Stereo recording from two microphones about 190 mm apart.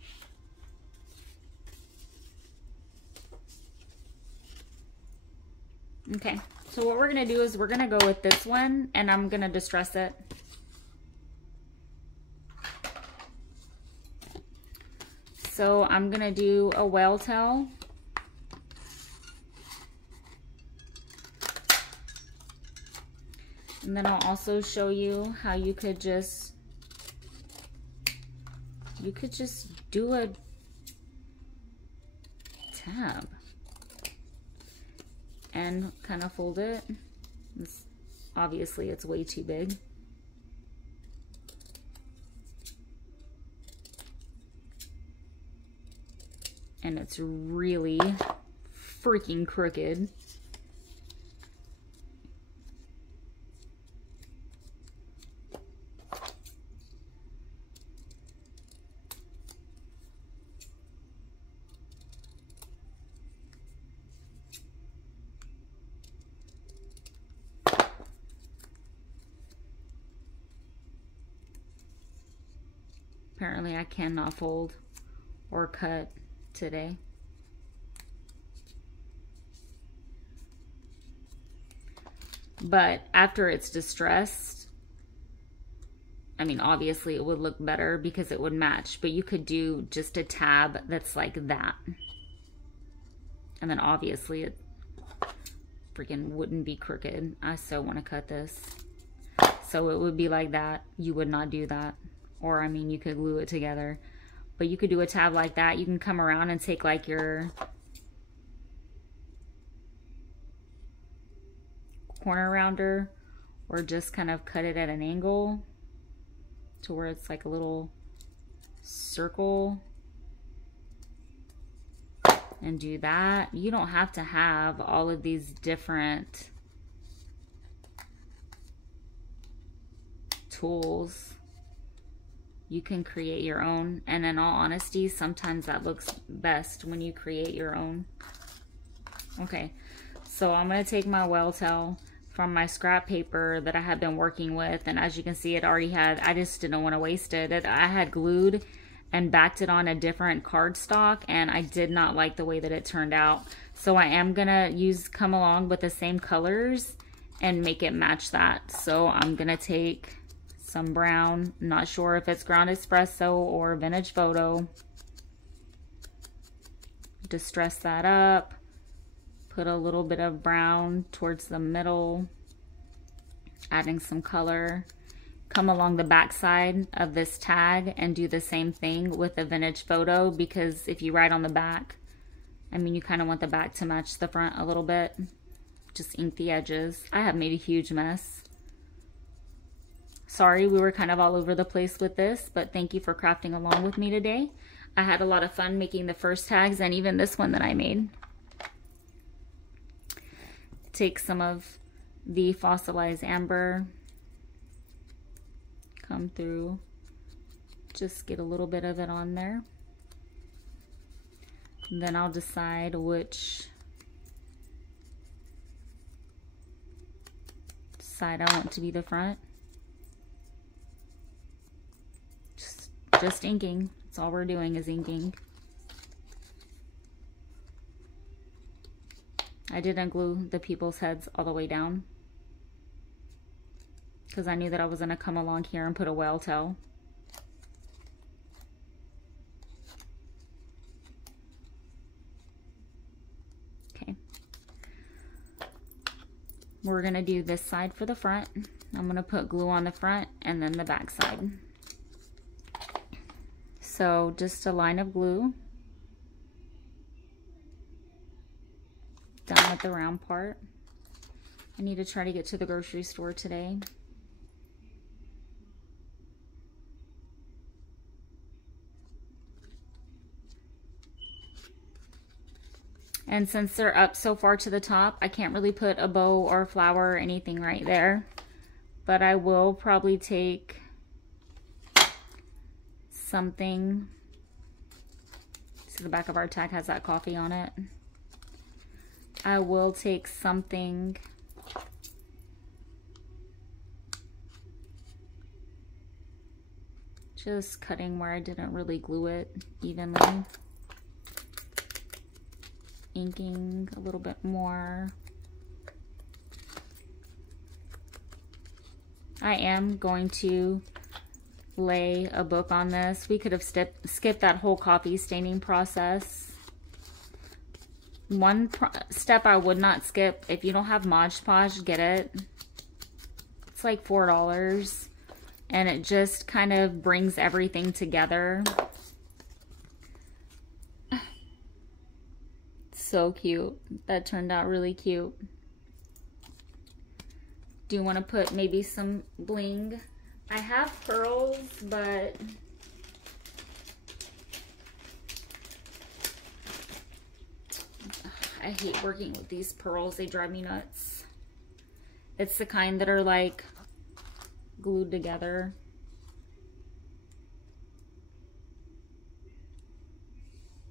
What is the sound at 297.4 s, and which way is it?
Speech, 60° left (ahead or behind).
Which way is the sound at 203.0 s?
60° left (ahead or behind).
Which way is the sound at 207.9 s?
60° left (ahead or behind).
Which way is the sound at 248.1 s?
55° left (ahead or behind).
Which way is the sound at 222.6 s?
60° left (ahead or behind).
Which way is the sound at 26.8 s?
25° left (ahead or behind).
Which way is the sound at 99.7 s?
60° left (ahead or behind).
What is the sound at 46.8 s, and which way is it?
Speech, 60° left (ahead or behind).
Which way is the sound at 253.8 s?
60° left (ahead or behind).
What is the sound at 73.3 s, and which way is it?
Speech, 60° left (ahead or behind).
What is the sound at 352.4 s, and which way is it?
A woman's voice, 55° left (ahead or behind).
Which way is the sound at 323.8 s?
60° left (ahead or behind).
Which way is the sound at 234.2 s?
60° left (ahead or behind).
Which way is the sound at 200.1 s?
60° left (ahead or behind).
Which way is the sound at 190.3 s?
55° left (ahead or behind).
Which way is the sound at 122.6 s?
60° left (ahead or behind).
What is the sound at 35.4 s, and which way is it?
Speech, 60° left (ahead or behind).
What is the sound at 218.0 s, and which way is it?
A woman's voice, 60° left (ahead or behind).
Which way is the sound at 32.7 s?
60° left (ahead or behind).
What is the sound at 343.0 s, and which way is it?
Typewriter, 35° left (ahead or behind).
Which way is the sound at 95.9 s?
60° left (ahead or behind).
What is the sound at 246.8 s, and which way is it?
A woman's voice, 65° left (ahead or behind).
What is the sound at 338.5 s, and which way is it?
Speech, 55° left (ahead or behind).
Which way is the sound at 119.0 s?
60° left (ahead or behind).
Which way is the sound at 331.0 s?
50° left (ahead or behind).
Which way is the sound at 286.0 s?
65° left (ahead or behind).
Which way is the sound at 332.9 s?
50° left (ahead or behind).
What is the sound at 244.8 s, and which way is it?
Keys jangling, 60° left (ahead or behind).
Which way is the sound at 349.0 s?
55° left (ahead or behind).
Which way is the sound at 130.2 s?
60° left (ahead or behind).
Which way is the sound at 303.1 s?
60° left (ahead or behind).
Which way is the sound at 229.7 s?
60° left (ahead or behind).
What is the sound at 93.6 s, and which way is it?
Speech, 60° left (ahead or behind).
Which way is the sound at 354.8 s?
55° left (ahead or behind).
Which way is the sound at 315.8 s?
60° left (ahead or behind).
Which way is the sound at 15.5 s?
55° left (ahead or behind).